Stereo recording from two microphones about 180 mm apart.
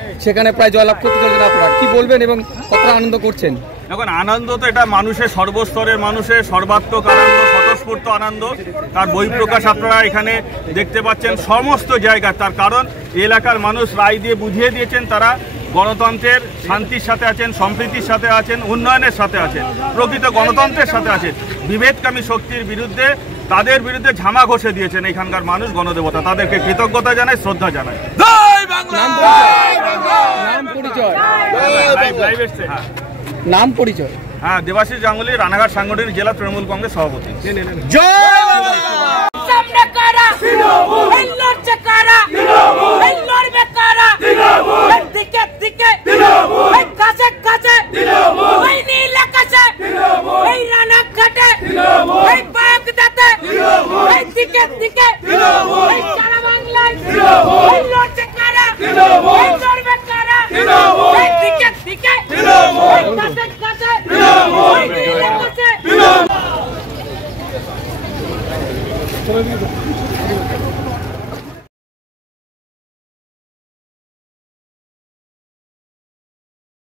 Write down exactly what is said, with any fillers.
সেখানে প্রায় জয়লাভ করতে চলেছেন আপনারা, কি বলবেন এবং কতটা আনন্দ করছেন? এখন আনন্দ তো এটা মানুষের সর্বস্তরের মানুষের সর্বাত্মক আনন্দ, স্বতঃস্ফূর্ত আনন্দ। তার বহিঃপ্রকাশ আপনারা এখানে দেখতে পাচ্ছেন সমস্ত জায়গা। তার কারণ এলাকার মানুষ রায় দিয়ে বুঝিয়ে দিয়েছেন তারা গণতন্ত্রের শান্তির সাথে আছেন, সম্প্রীতির সাথে আছেন, উন্নয়নের সাথে আছেন, প্রকৃত গণতন্ত্রের সাথে আছেন। বিভেদকামী শক্তির বিরুদ্ধে তাদের বিরুদ্ধে ঝামা ঘষে দিয়েছেন এখানকার মানুষ, গণদেবতা। তাদেরকে কৃতজ্ঞতা জানাই, শ্রদ্ধা জানাই। নাম পরিচয়? নাম পরিচয়? হ্যাঁ, দেবাশিস গাঙ্গুলি, রানাঘাট সাংগঠনিক জেলা তৃণমূল কংগ্রেস সভাপতি।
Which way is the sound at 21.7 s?
5° left (ahead or behind).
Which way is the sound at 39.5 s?
10° right (ahead or behind).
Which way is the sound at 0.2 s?
65° right (ahead or behind).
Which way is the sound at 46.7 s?
15° right (ahead or behind).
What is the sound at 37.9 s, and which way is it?
Speech, 45° right (ahead or behind).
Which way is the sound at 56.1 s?
25° right (ahead or behind).